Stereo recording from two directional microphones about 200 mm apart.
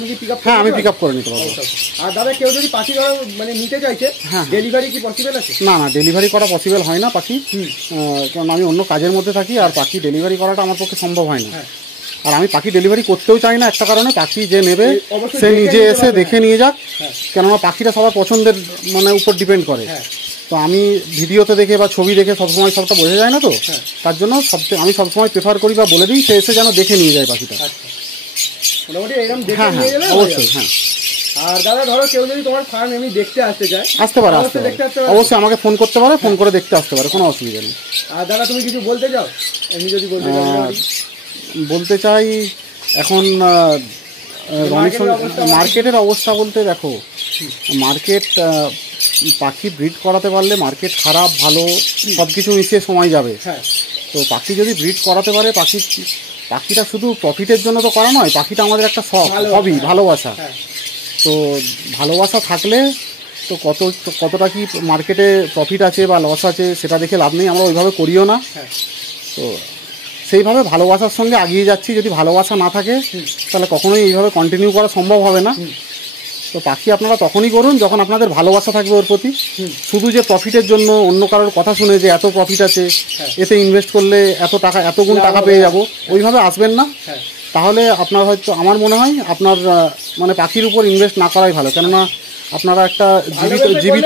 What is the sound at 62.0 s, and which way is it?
Speech, 50° right (ahead or behind).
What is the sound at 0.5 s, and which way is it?
Speech, 55° right (ahead or behind).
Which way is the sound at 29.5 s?
50° right (ahead or behind).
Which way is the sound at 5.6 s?
55° right (ahead or behind).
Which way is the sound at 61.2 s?
40° right (ahead or behind).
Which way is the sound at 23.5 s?
50° right (ahead or behind).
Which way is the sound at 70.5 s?
50° right (ahead or behind).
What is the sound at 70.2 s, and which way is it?
Speech, 50° right (ahead or behind).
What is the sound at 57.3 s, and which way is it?
Speech, 50° right (ahead or behind).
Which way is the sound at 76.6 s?
50° right (ahead or behind).